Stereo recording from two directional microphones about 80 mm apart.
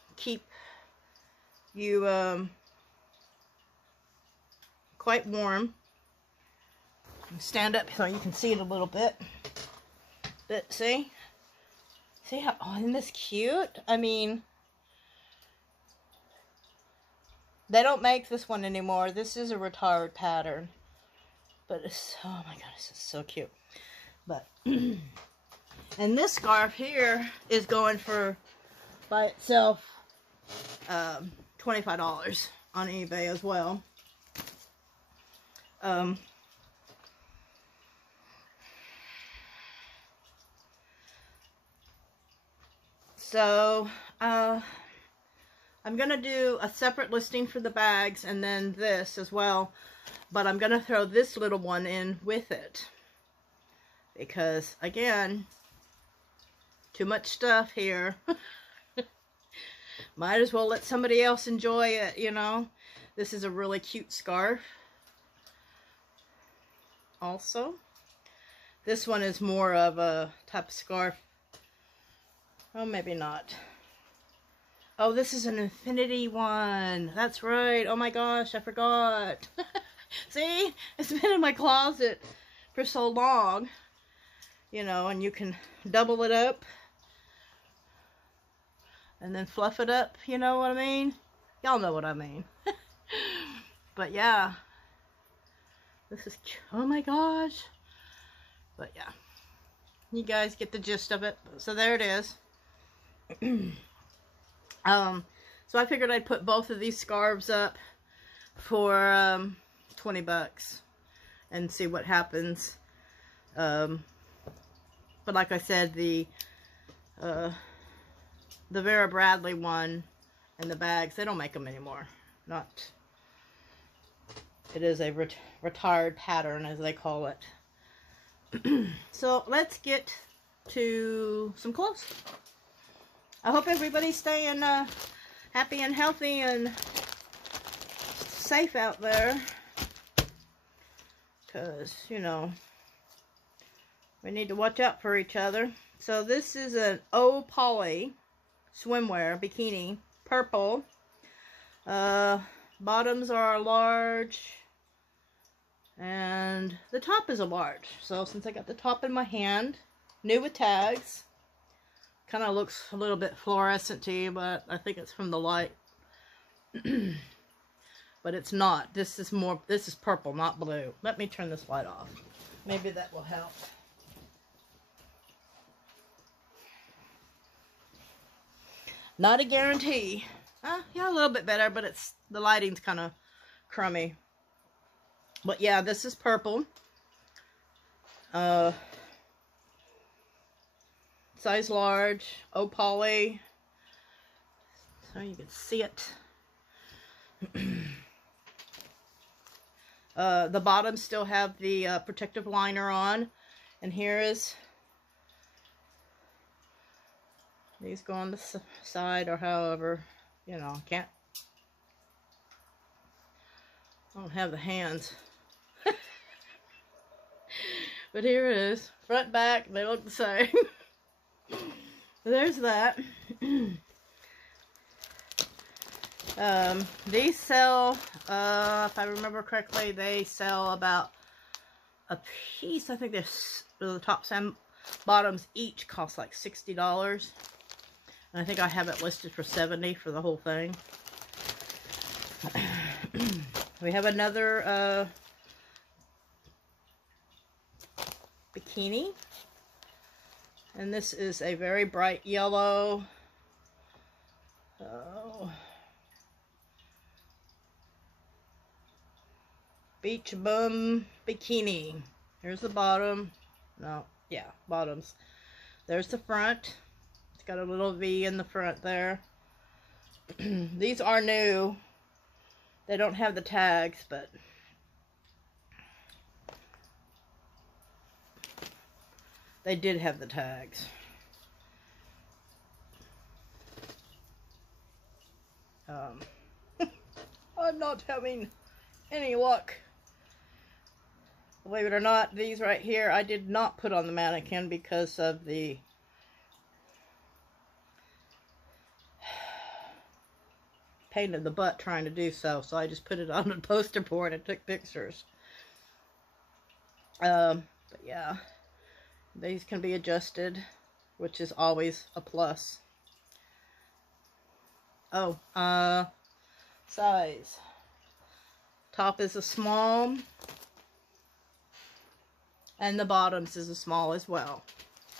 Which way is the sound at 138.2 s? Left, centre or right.
Left.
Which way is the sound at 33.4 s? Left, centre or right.
Left.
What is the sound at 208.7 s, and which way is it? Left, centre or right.
Speech, centre.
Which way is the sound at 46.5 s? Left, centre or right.
Centre.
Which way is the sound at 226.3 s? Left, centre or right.
Left.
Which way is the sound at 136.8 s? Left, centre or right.
Left.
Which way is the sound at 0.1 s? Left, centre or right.
Centre.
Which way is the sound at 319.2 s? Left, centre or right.
Centre.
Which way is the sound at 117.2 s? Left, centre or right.
Left.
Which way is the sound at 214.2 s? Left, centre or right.
Centre.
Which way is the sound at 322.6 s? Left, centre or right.
Centre.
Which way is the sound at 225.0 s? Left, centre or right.
Left.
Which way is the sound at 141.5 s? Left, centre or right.
Left.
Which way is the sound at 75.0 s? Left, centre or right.
Centre.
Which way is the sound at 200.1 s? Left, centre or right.
Centre.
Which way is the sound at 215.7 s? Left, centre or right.
Centre.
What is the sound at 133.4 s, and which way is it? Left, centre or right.
Speech, left.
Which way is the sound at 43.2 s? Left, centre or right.
Centre.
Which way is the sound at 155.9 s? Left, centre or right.
Left.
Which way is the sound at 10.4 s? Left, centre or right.
Centre.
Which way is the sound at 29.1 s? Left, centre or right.
Right.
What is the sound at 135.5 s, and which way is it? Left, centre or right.
Speech, left.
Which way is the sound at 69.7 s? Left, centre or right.
Centre.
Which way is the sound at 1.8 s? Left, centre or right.
Centre.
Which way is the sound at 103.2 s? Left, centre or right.
Centre.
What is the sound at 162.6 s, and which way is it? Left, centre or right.
Speech, centre.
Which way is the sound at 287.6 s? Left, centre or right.
Centre.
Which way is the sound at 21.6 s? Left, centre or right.
Centre.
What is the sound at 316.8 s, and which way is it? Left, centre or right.
Speech, centre.